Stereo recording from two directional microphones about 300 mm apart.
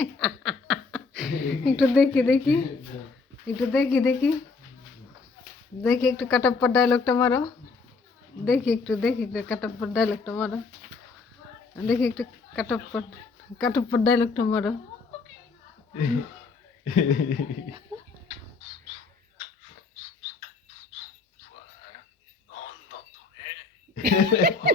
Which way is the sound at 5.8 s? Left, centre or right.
Centre.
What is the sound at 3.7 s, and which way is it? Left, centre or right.
Speech, centre.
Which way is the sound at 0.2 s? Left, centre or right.
Centre.